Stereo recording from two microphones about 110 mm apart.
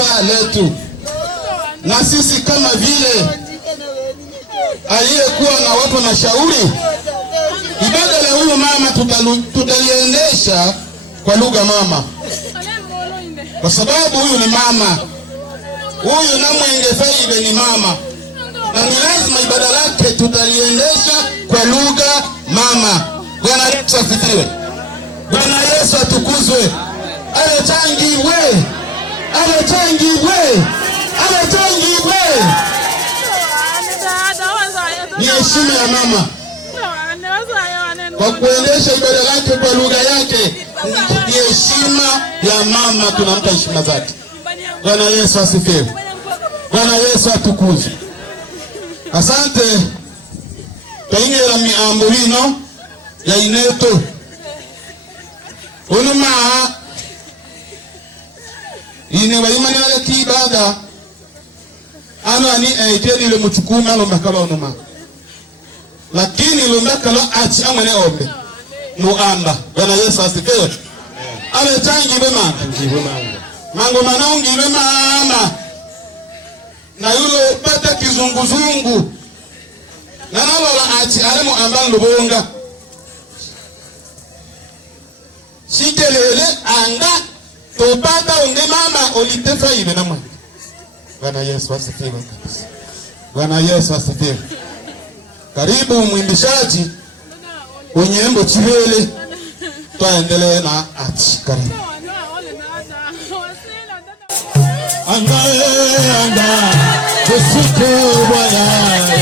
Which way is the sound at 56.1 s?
25° right (ahead or behind).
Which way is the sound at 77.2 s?
25° right (ahead or behind).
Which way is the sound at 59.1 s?
20° right (ahead or behind).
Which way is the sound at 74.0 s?
25° right (ahead or behind).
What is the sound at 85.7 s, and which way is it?
Speech, 20° right (ahead or behind).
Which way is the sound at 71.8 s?
25° right (ahead or behind).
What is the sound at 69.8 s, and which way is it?
A man's voice, 25° right (ahead or behind).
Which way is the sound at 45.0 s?
15° right (ahead or behind).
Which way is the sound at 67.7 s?
25° right (ahead or behind).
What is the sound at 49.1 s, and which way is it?
Music, 20° right (ahead or behind).